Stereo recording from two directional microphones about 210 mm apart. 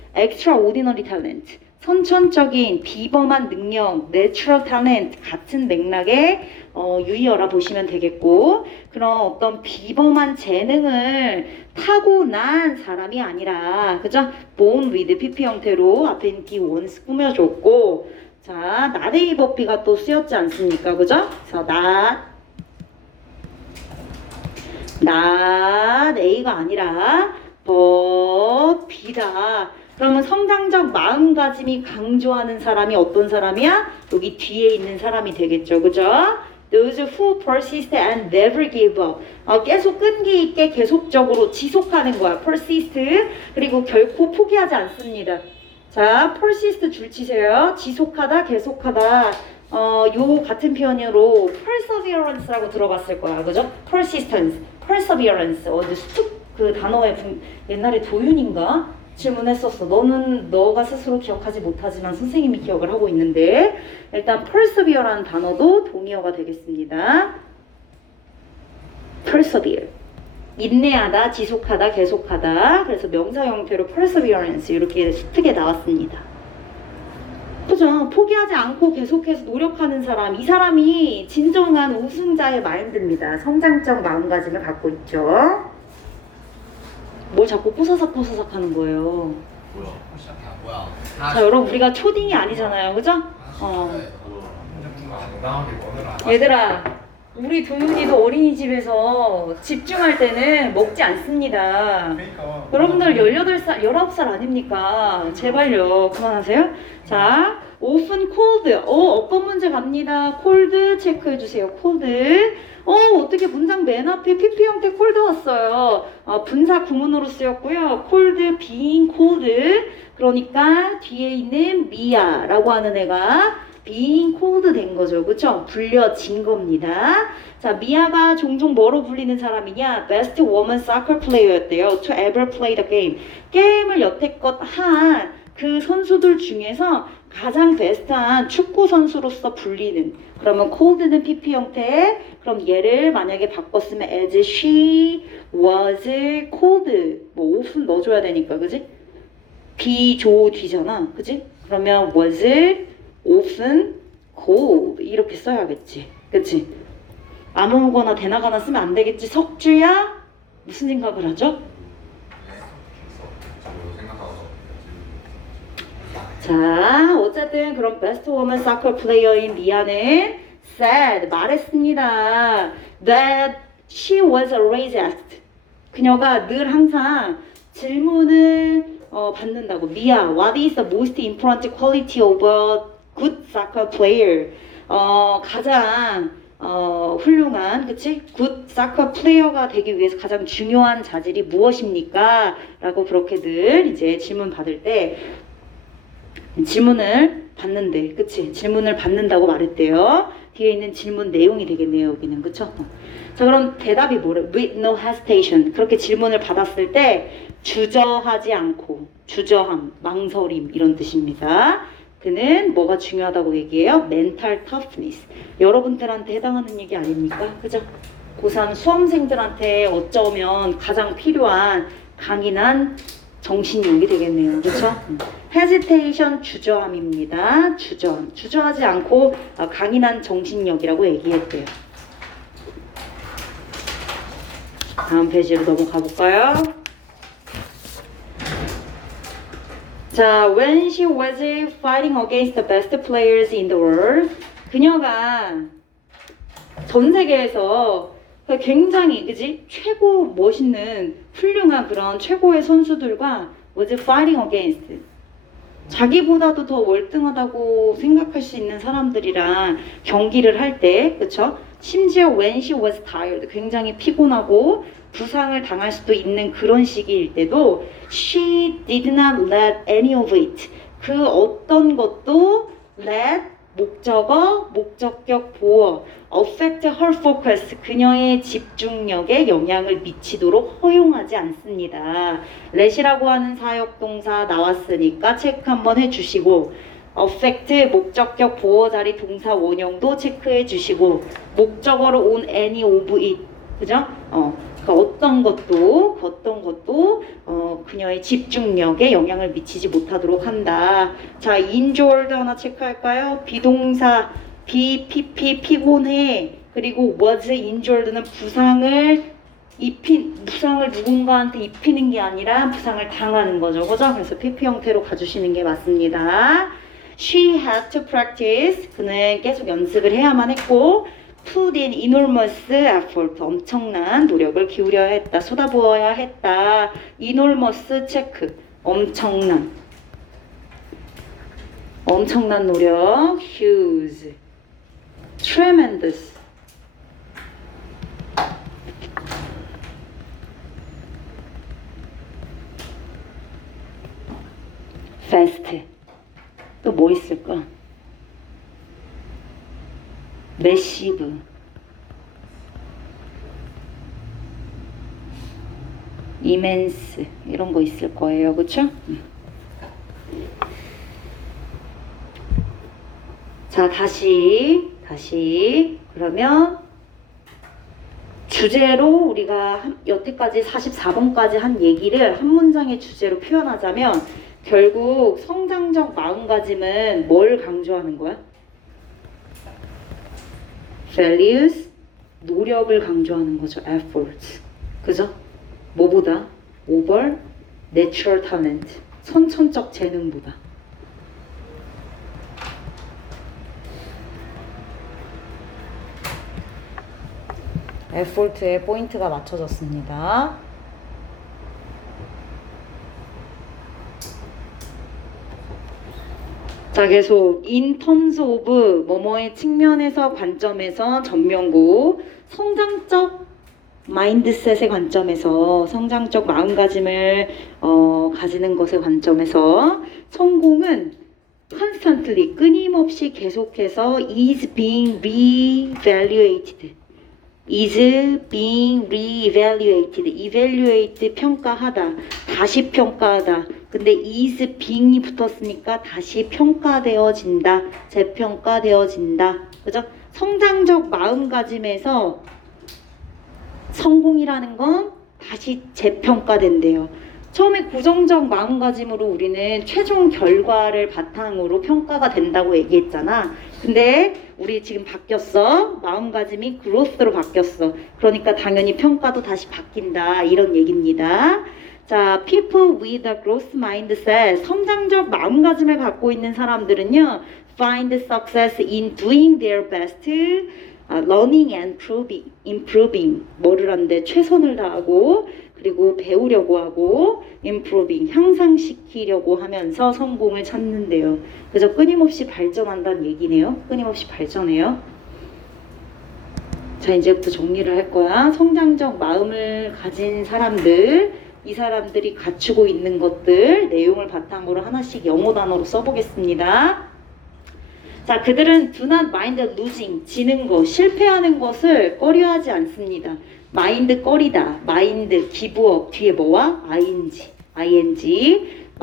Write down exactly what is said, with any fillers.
extraordinary talent, 선천적인 비범한 능력, natural talent 같은 맥락에 어, 유의어라 보시면 되겠고, 그런 어떤 비범한 재능을 타고난 사람이 아니라, 그죠? born with 피피 형태로 앞에 있는 be once 꾸며줬고, 자, not의 버피가 또 쓰였지 않습니까? 그죠? 그래서 not, not A가 아니라 but B다. 그러면 성장적 마음가짐이 강조하는 사람이 어떤 사람이야? 여기 뒤에 있는 사람이 되겠죠. 그죠? Those who persist and never give up. 어, 계속 끈기 있게 계속적으로 지속하는 거야. persist. 그리고 결코 포기하지 않습니다. 자, persist 줄 치세요. 지속하다, 계속하다. 어, 요 같은 표현으로 perseverance라고 들어봤을 거야. 그죠? persistence, perseverance. 어, 스툭 그 단어에 분, 옛날에 도윤인가? 질문했었어. 너는 너가 스스로 기억하지 못하지만 선생님이 기억을 하고 있는데, 일단 persevere라는 단어도 동의어가 되겠습니다. persevere. 인내하다, 지속하다, 계속하다. 그래서 명사 형태로 perseverance 이렇게 수특에 나왔습니다. 그죠? 포기하지 않고 계속해서 노력하는 사람, 이 사람이 진정한 우승자의 마인드입니다. 성장적 마음가짐을 갖고 있죠. 뭘 자꾸 포사삭 포사삭 하는 거예요. 뭐야? 시작해. 뭐야? 자, 여러분 우리가 초딩이 아니잖아요, 그죠? 어. 얘들아, 우리 도윤이도 어린이집에서 집중할 때는 먹지 않습니다. 그러니까. 여러분들 열여덟 살, 열아홉 살 아닙니까? 제발요, 그만하세요. 자, often cold. 어, 어떤 문제 갑니다. cold 체크해주세요. cold. 어, 어떻게 문장 맨 앞에 피피 형태 cold 왔어요. 어, 분사 구문으로 쓰였고요. cold, being cold. 그러니까 뒤에 있는 미아라고 하는 애가 being cold 된 거죠. 그쵸? 불려진 겁니다. 자, 미아가 종종 뭐로 불리는 사람이냐? Best woman soccer player였대요. To ever play the game. 게임을 여태껏 한 그 선수들 중에서 가장 베스트한 축구 선수로서 불리는. 그러면 cold는 피피 형태. 그럼 얘를 만약에 바꿨으면 as she was cold. 뭐 often 넣어줘야 되니까, 그지? 비조 뒤잖아, 그지? 그러면 was often cold 이렇게 써야겠지, 그치? 아무거나 대나가나 쓰면 안 되겠지. 석주야 무슨 생각을 하죠? 자, 어쨌든 그럼 best woman soccer player인 미아는 said 말했습니다. That she was always asked. 그녀가 늘 항상 질문을 어, 받는다고. 미아, what is the most important quality of a good soccer player? 어, 가장 어, 훌륭한, 그치? good soccer player가 되기 위해서 가장 중요한 자질이 무엇입니까? 라고 그렇게 늘 이제 질문 받을 때 질문을 받는데, 그치? 질문을 받는다고 말했대요. 뒤에 있는 질문 내용이 되겠네요, 여기는. 그쵸? 자, 그럼 대답이 뭐래? with no hesitation. 그렇게 질문을 받았을 때 주저하지 않고, 주저함, 망설임 이런 뜻입니다. 그는 뭐가 중요하다고 얘기해요? mental toughness. 여러분들한테 해당하는 얘기 아닙니까? 그죠? 고삼 수험생들한테 어쩌면 가장 필요한 강인한 정신력이 되겠네요. 그렇죠? hesitation 주저함입니다. 주저함. 주저하지 않고 강인한 정신력이라고 얘기했대요. 다음 페이지로 넘어가 볼까요? 자, when she was fighting against the best players in the world, 그녀가 전 세계에서 굉장히, 그지? 최고 멋있는 훌륭한 그런 최고의 선수들과 was fighting against, 자기보다도 더 월등하다고 생각할 수 있는 사람들이랑 경기를 할 때, 그쵸? 심지어 when she was tired, 굉장히 피곤하고 부상을 당할 수도 있는 그런 시기일 때도 she did not let any of it, 그 어떤 것도 let, 목적어, 목적격 보어, affect her focus, 그녀의 집중력에 영향을 미치도록 허용하지 않습니다. let이라고 하는 사역동사 나왔으니까 체크 한번 해주시고, affect 목적격 보어 자리 동사 원형도 체크해 주시고, 목적어로 온 any of it, 그죠? 어, 그 어떤 것도, 그 어떤 것도 어, 그녀의 집중력에 영향을 미치지 못하도록 한다. 자, 인조월드 하나 체크할까요? 비동사 be, pp, 피곤해. 그리고 was injured는 부상을 입힌, 부상을 누군가한테 입히는 게 아니라 부상을 당하는 거죠. 그죠? 그래서 pp 형태로 가주시는 게 맞습니다. She had to practice. 그는 계속 연습을 해야만 했고, put in enormous effort, 엄청난 노력을 기울여야 했다, 쏟아부어야 했다. enormous 체크, 엄청난, 엄청난 노력. huge, tremendous, fast. 또 뭐 있을까? 매시브, 이멘스, 이런 거 있을 거예요. 그쵸? 자, 다시 다시 그러면 주제로 우리가 여태까지 사십사 번까지 한 얘기를 한 문장의 주제로 표현하자면 결국 성장적 마음가짐은 뭘 강조하는 거야? values, 노력을 강조하는 거죠. efforts, 그죠? 뭐보다? over natural talent, 선천적 재능보다. effort에 포인트가 맞춰졌습니다. 자, 계속 in terms of 뭐뭐의 측면에서 관점에서 전면구, 성장적 마인드셋의 관점에서, 성장적 마음가짐을 어, 가지는 것의 관점에서 성공은 constantly, 끊임없이 계속해서 is being re-evaluated, is being re-evaluated, evaluate 평가하다, 다시 평가하다. 근데 is being이 붙었으니까 다시 평가되어진다, 재평가되어진다, 그죠? 성장적 마음가짐에서 성공이라는 건 다시 재평가된대요. 처음에 부정적 마음가짐으로 우리는 최종 결과를 바탕으로 평가가 된다고 얘기했잖아. 근데 우리 지금 바뀌었어. 마음가짐이 growth로 바뀌었어. 그러니까 당연히 평가도 다시 바뀐다, 이런 얘기입니다. 자, people with a growth mindset, 성장적 마음가짐을 갖고 있는 사람들은요, find success in doing their best, uh, learning and improving, improving, 뭐를 한데 최선을 다하고, 그리고 배우려고 하고, improving, 향상시키려고 하면서 성공을 찾는데요. 그래서 끊임없이 발전한다는 얘기네요. 끊임없이 발전해요. 자, 이제부터 정리를 할 거야. 성장적 마음을 가진 사람들, 이 사람들이 갖추고 있는 것들, 내용을 바탕으로 하나씩 영어 단어로 써보겠습니다. 자, 그들은 do not mind losing, 지는 것, 실패하는 것을 꺼려하지 않습니다. 마인드 꺼리다, 마인드, 기부업, 뒤에 뭐와? ing, ing.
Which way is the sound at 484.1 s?
35° left (ahead or behind).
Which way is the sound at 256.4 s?
40° left (ahead or behind).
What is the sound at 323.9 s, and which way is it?
A woman's voice, 40° left (ahead or behind).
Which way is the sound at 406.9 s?
35° left (ahead or behind).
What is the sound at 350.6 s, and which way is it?
Speech, 35° left (ahead or behind).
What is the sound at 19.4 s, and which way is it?
Speech, 40° left (ahead or behind).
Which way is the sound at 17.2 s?
40° left (ahead or behind).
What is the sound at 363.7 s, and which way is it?
Speech, 35° left (ahead or behind).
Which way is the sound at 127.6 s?
35° left (ahead or behind).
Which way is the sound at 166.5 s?
35° left (ahead or behind).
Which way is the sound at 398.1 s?
25° left (ahead or behind).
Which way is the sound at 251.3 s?
40° left (ahead or behind).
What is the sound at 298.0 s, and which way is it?
A woman's voice, 45° left (ahead or behind).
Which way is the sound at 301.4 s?
40° left (ahead or behind).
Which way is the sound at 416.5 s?
30° left (ahead or behind).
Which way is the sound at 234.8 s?
35° left (ahead or behind).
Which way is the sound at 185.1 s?
35° left (ahead or behind).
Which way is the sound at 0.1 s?
50° left (ahead or behind).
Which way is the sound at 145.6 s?
45° left (ahead or behind).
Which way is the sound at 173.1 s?
35° left (ahead or behind).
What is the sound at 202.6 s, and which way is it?
A woman's voice, 50° left (ahead or behind).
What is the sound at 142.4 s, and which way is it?
A woman's voice, 50° left (ahead or behind).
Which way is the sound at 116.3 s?
40° left (ahead or behind).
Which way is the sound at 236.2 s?
35° left (ahead or behind).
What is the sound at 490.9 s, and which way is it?
A woman's voice, 40° left (ahead or behind).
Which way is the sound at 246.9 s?
35° left (ahead or behind).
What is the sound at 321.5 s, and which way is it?
A woman's voice, 40° left (ahead or behind).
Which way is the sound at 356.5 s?
35° left (ahead or behind).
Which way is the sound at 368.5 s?
45° left (ahead or behind).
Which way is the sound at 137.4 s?
40° left (ahead or behind).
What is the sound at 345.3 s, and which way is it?
A woman's voice, 35° left (ahead or behind).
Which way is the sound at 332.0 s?
45° left (ahead or behind).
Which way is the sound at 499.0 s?
35° left (ahead or behind).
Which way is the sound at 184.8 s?
35° left (ahead or behind).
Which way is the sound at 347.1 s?
35° left (ahead or behind).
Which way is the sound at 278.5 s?
50° left (ahead or behind).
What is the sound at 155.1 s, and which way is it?
A woman's voice, 45° left (ahead or behind).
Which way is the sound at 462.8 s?
45° left (ahead or behind).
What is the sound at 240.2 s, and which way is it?
A woman's voice, 35° left (ahead or behind).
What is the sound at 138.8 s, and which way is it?
A woman's voice, 35° left (ahead or behind).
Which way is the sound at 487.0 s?
40° left (ahead or behind).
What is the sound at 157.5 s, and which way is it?
A woman's voice, 40° left (ahead or behind).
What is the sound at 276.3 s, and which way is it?
A woman's voice, 40° left (ahead or behind).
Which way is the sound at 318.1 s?
40° left (ahead or behind).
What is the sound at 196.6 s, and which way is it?
A woman's voice, 40° left (ahead or behind).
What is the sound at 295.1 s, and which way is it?
A woman's voice, 40° left (ahead or behind).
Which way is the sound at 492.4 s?
40° left (ahead or behind).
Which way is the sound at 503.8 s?
40° left (ahead or behind).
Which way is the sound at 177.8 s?
35° left (ahead or behind).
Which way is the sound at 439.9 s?
35° left (ahead or behind).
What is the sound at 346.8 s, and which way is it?
A woman's voice, 35° left (ahead or behind).